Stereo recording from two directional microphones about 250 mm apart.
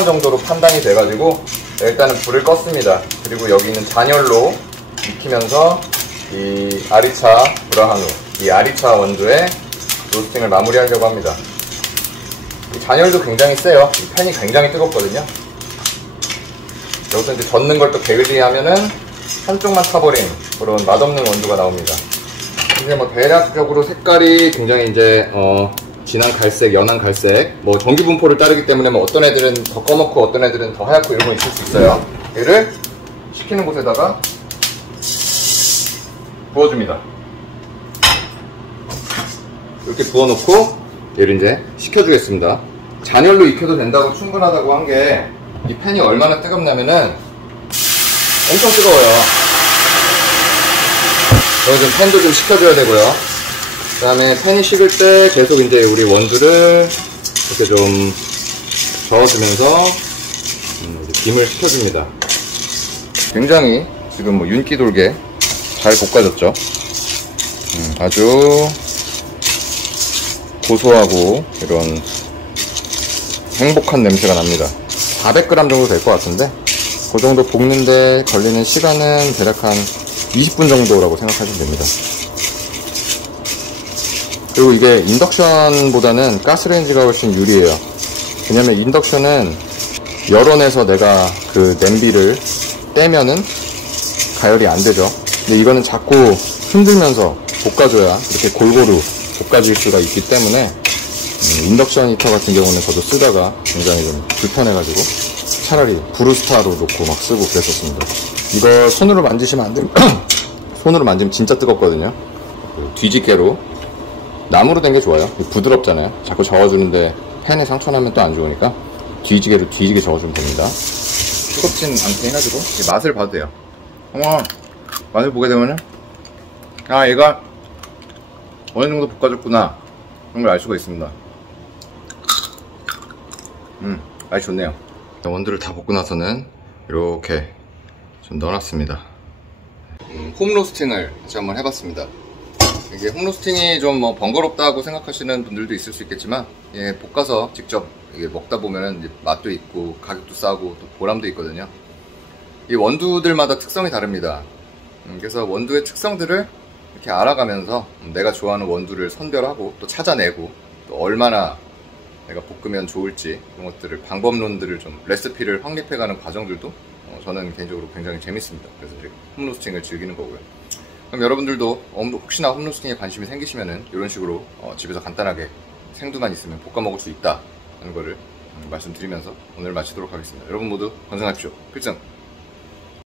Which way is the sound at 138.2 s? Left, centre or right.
Centre.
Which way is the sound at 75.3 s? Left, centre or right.
Centre.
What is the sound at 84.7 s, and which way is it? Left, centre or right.
Speech, centre.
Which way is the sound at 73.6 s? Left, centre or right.
Centre.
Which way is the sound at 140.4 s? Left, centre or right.
Centre.